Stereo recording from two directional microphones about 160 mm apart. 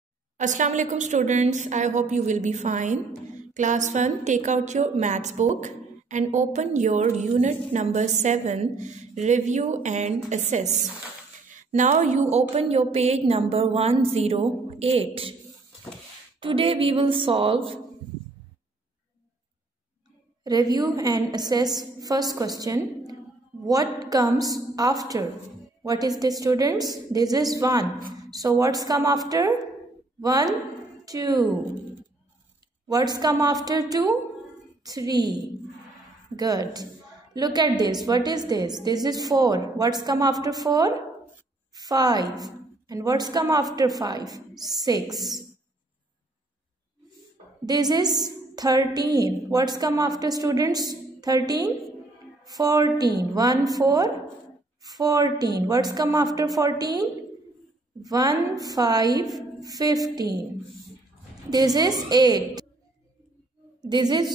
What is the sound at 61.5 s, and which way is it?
A woman's voice, 25° right (ahead or behind).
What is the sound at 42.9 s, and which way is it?
A man's voice, 25° right (ahead or behind).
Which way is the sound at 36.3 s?
25° right (ahead or behind).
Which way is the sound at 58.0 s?
20° right (ahead or behind).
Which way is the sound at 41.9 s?
25° right (ahead or behind).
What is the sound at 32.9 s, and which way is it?
A woman's voice, 25° right (ahead or behind).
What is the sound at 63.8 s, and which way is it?
A woman's voice, 25° right (ahead or behind).